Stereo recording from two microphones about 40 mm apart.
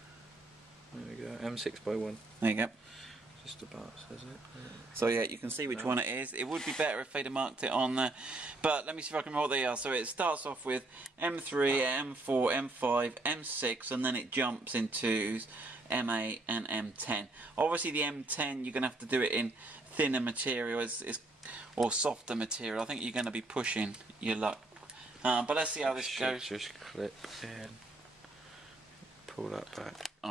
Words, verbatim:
There we go, M six by one. There you go. Just about, says it. Yeah. So yeah, you can see which no. one it is. It would be better if they'd have marked it on there. But let me see if I can remember what they are. So it starts off with M three, M four, M five, M six, and then it jumps into M eight and M ten. Obviously the M ten, you're going to have to do it in thinner material it's, it's, or softer material. I think you're going to be pushing your luck. Uh, but let's see how this goes. Just clip in. Pull that back.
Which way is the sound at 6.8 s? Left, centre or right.
Right.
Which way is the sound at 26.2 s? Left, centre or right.
Centre.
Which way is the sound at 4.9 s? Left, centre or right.
Right.